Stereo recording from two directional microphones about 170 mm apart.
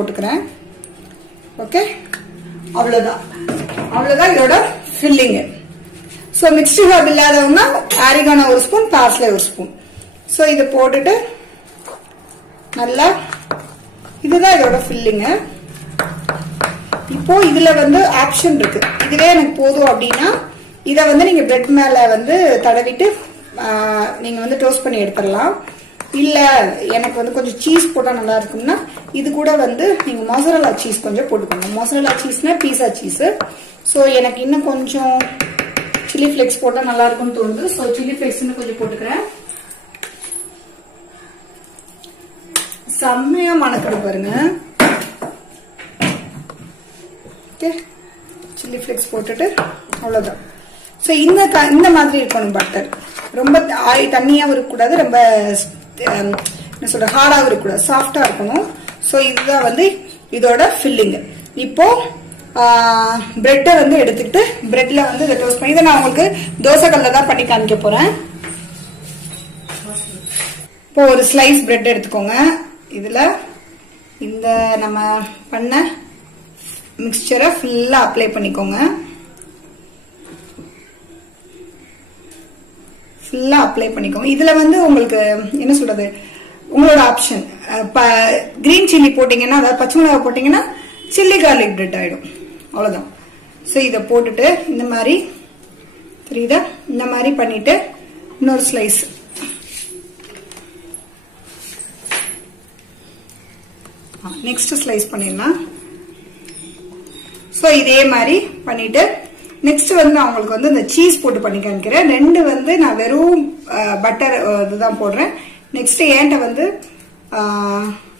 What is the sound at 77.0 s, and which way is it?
A woman's voice, 40° left (ahead or behind).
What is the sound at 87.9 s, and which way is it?
A woman's voice, 45° left (ahead or behind).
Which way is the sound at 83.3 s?
40° left (ahead or behind).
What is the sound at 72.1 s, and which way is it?
A woman's voice, 50° left (ahead or behind).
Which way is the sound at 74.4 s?
50° left (ahead or behind).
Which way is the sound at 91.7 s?
45° left (ahead or behind).